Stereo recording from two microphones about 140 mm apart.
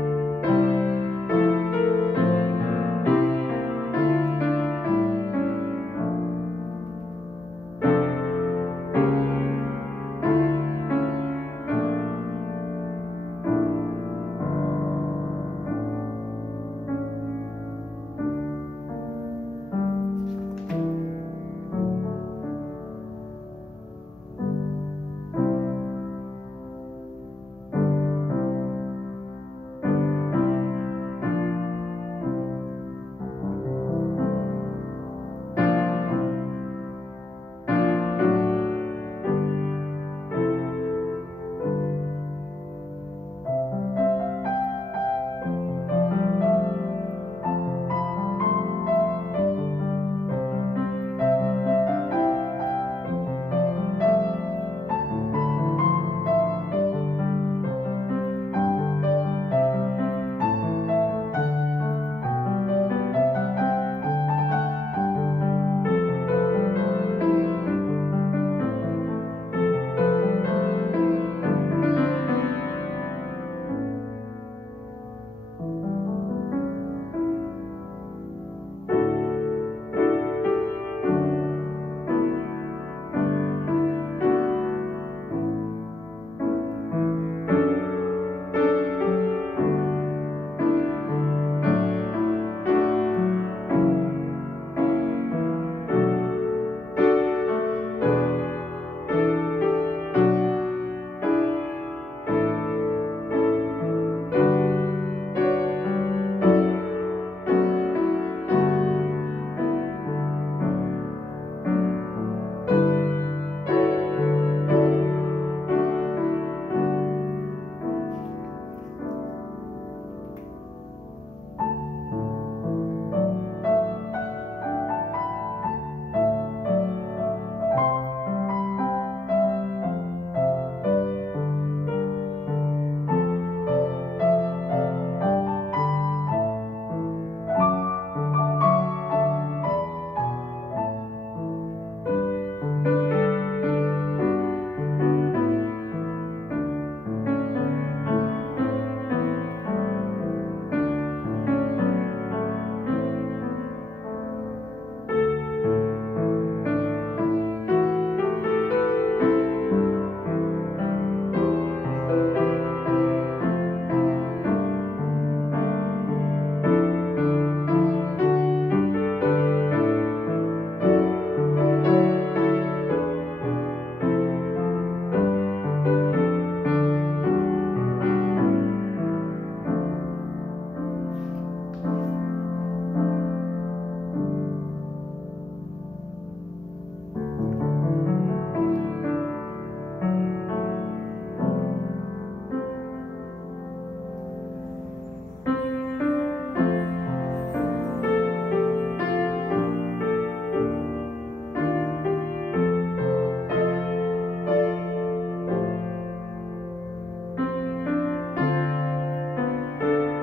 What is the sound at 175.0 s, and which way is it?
Music, 15° left (ahead or behind).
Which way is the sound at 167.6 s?
20° left (ahead or behind).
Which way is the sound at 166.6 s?
10° left (ahead or behind).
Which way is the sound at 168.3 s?
5° left (ahead or behind).